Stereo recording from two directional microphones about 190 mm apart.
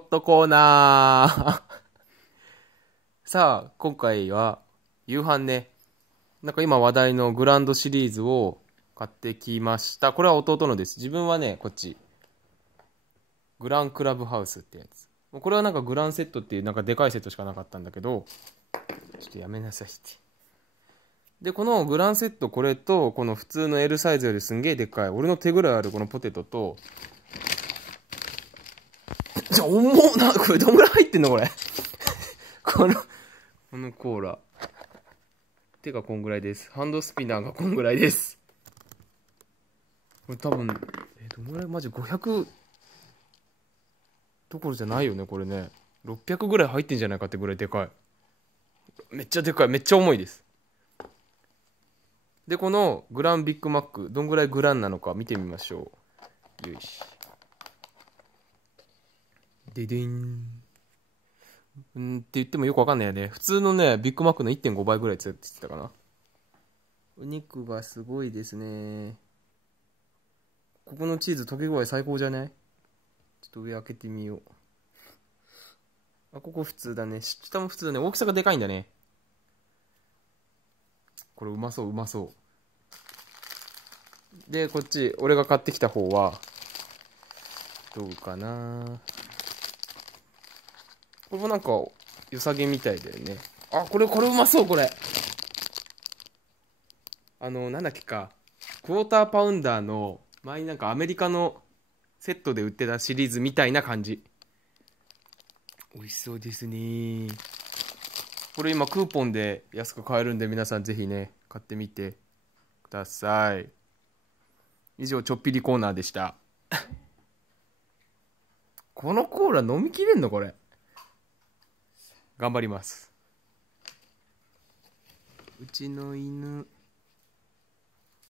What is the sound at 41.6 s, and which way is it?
Speech, 20° right (ahead or behind).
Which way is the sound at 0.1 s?
20° right (ahead or behind).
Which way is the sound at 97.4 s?
15° right (ahead or behind).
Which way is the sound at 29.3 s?
15° right (ahead or behind).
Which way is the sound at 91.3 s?
10° right (ahead or behind).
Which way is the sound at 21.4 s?
20° right (ahead or behind).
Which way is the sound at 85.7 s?
20° right (ahead or behind).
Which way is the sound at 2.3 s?
20° right (ahead or behind).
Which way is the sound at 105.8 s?
10° right (ahead or behind).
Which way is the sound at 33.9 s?
5° left (ahead or behind).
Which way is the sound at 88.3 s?
15° right (ahead or behind).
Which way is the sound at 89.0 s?
40° left (ahead or behind).